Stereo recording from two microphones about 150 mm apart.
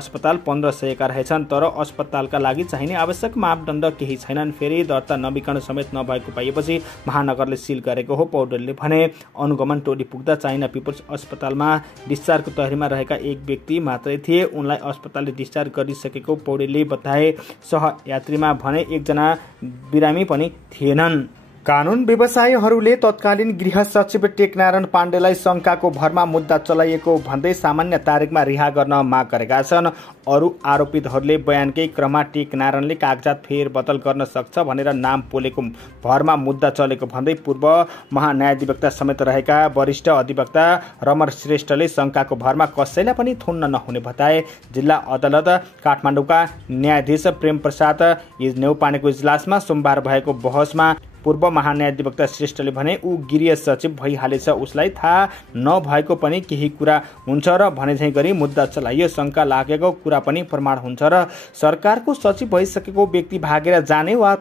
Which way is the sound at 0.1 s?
5° left (ahead or behind).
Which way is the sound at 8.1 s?
5° left (ahead or behind).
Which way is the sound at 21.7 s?
15° left (ahead or behind).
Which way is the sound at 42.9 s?
5° left (ahead or behind).